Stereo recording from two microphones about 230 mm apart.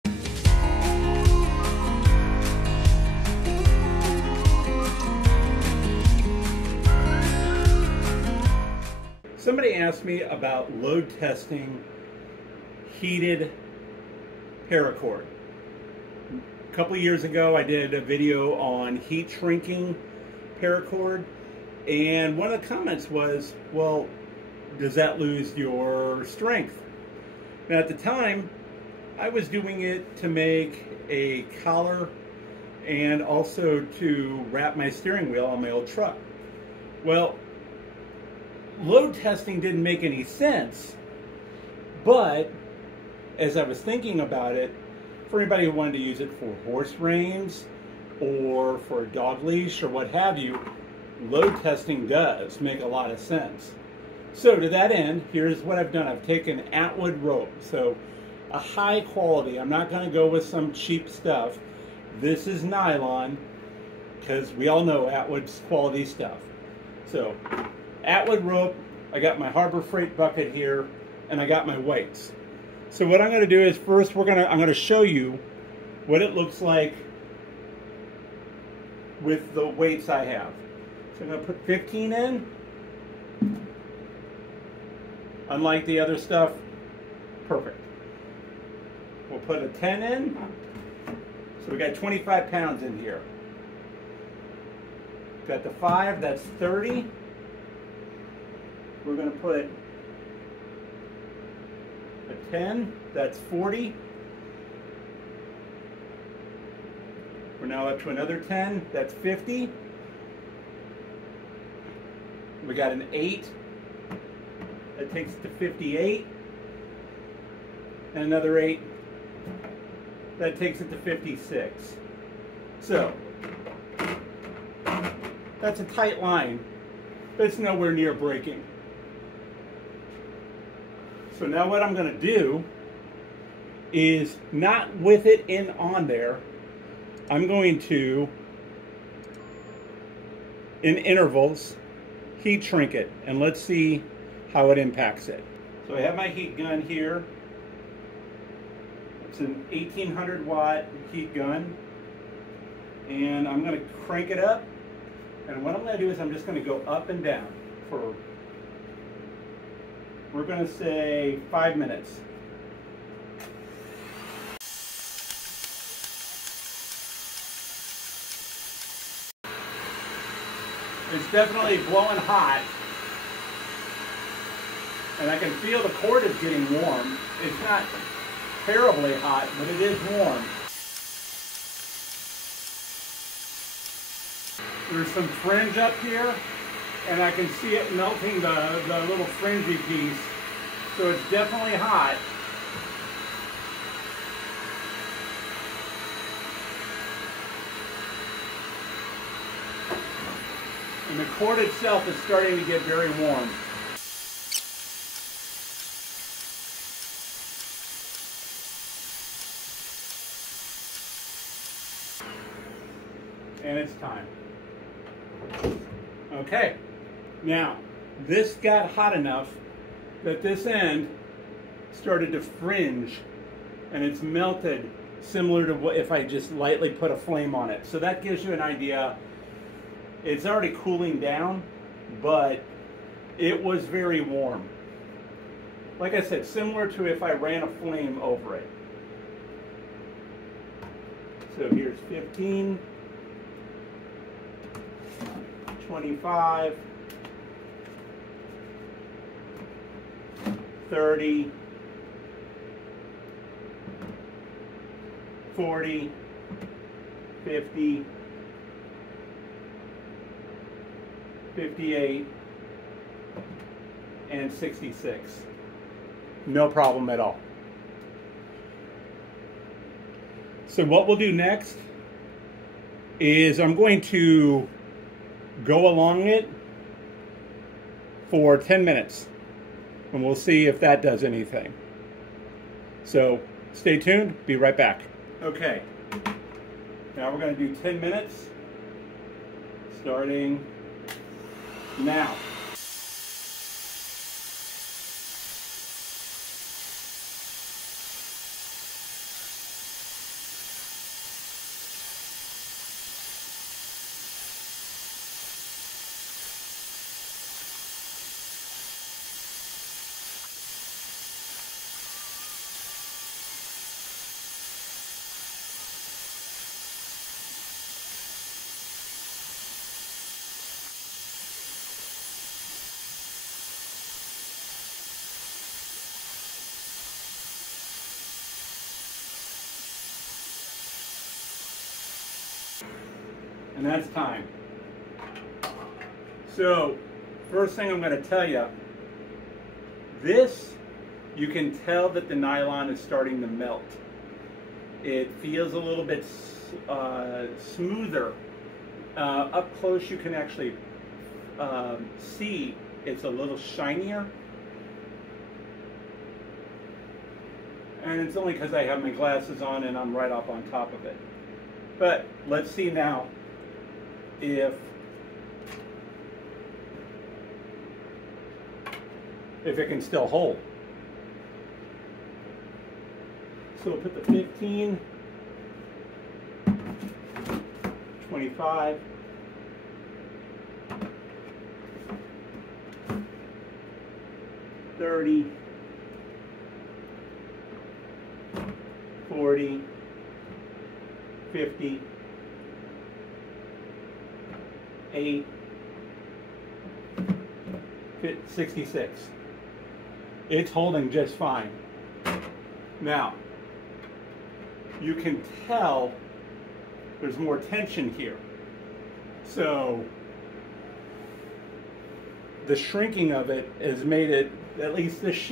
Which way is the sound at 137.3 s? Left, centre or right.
Right.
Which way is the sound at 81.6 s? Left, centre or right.
Centre.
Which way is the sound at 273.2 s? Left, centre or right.
Right.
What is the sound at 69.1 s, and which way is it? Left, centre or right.
Speech, right.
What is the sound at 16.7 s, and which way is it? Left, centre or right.
Speech, right.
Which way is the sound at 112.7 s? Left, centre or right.
Centre.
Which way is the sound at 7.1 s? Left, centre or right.
Centre.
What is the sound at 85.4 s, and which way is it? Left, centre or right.
Speech, centre.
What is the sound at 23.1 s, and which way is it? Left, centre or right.
Speech, right.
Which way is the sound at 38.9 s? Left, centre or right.
Right.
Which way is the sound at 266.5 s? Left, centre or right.
Centre.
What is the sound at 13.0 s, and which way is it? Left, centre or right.
Speech, right.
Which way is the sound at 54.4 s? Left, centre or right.
Right.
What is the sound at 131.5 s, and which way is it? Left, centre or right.
A man's voice, centre.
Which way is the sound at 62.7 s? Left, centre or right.
Right.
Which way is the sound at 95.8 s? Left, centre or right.
Centre.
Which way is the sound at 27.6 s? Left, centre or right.
Right.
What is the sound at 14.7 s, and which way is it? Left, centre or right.
Speech, right.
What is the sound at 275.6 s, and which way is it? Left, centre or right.
Speech, right.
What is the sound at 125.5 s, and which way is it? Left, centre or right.
A man's voice, centre.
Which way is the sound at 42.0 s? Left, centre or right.
Right.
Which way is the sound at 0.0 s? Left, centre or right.
Centre.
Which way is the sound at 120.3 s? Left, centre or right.
Centre.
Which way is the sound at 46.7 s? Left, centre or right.
Right.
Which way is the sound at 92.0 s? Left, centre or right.
Centre.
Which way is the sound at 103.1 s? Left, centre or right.
Centre.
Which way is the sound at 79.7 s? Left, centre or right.
Centre.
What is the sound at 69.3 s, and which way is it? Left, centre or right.
Speech, right.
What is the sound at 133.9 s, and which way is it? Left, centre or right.
Speech, right.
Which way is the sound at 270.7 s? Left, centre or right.
Right.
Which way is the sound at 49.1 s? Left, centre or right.
Right.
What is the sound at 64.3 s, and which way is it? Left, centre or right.
Speech, right.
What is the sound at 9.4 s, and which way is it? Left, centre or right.
Speech, right.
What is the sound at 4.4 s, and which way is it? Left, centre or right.
Music, centre.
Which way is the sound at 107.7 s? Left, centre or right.
Centre.